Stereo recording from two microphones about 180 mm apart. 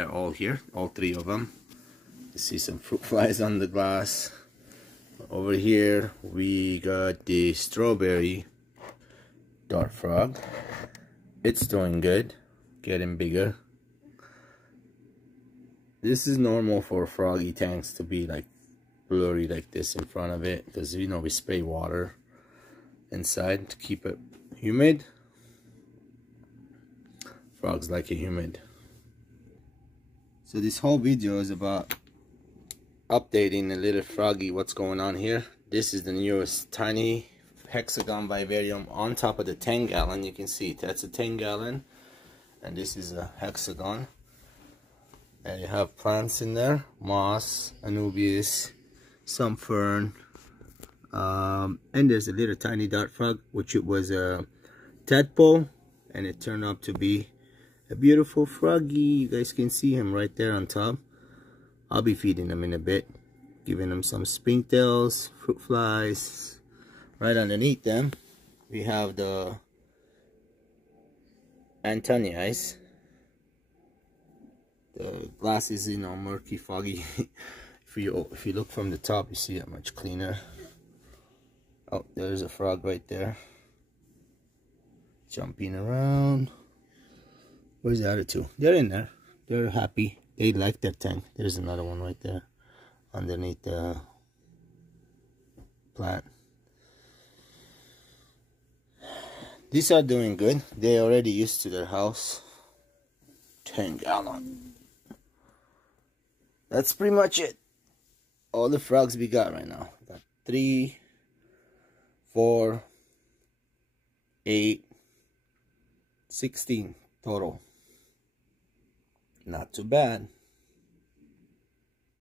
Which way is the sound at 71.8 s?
Centre (ahead or behind).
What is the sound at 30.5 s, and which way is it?
Speech, centre (ahead or behind).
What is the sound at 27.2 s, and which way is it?
Speech, centre (ahead or behind).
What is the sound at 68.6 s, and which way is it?
Speech, 10° right (ahead or behind).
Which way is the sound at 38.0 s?
20° left (ahead or behind).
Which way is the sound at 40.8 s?
5° right (ahead or behind).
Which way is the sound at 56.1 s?
5° right (ahead or behind).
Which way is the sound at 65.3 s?
20° right (ahead or behind).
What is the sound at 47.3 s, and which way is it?
Speech, 30° right (ahead or behind).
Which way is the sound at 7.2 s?
Centre (ahead or behind).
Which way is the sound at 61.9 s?
10° right (ahead or behind).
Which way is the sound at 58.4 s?
10° right (ahead or behind).